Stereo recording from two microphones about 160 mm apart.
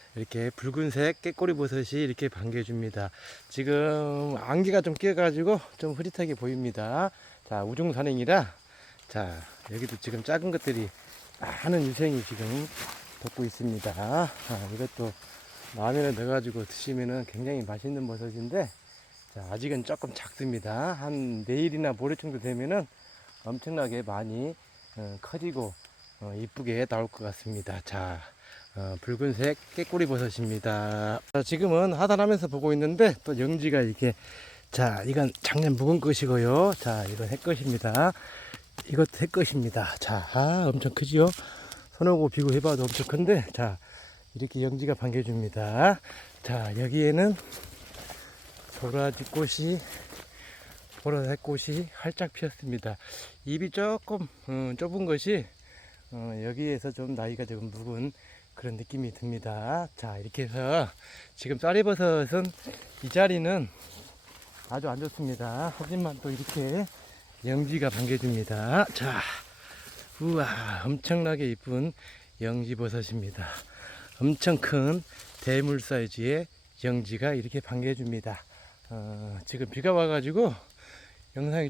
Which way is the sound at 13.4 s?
20° left (ahead or behind).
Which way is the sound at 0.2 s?
5° left (ahead or behind).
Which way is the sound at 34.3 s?
5° left (ahead or behind).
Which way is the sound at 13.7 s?
5° left (ahead or behind).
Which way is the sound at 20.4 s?
5° left (ahead or behind).